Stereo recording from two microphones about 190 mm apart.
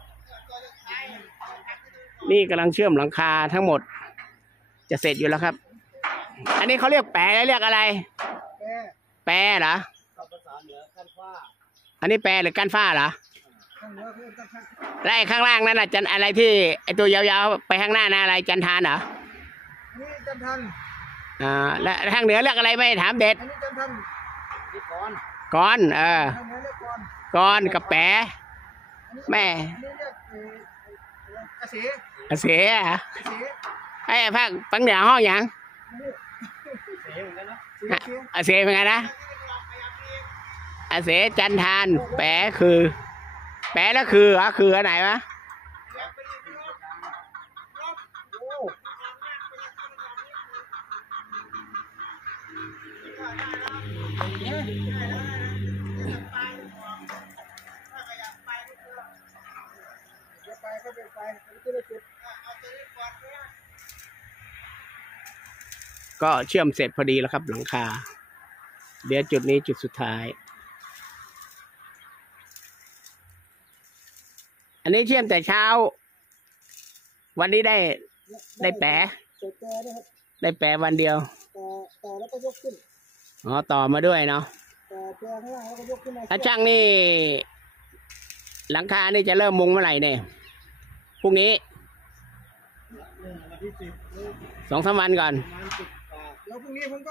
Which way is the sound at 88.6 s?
20° right (ahead or behind).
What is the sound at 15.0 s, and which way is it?
A man's voice, 5° right (ahead or behind).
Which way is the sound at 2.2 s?
10° right (ahead or behind).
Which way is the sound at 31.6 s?
5° left (ahead or behind).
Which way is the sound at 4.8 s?
Centre (ahead or behind).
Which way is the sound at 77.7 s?
15° right (ahead or behind).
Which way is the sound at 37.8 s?
Centre (ahead or behind).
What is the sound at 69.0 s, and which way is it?
Speech, 5° right (ahead or behind).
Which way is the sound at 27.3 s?
Centre (ahead or behind).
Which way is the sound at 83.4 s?
20° right (ahead or behind).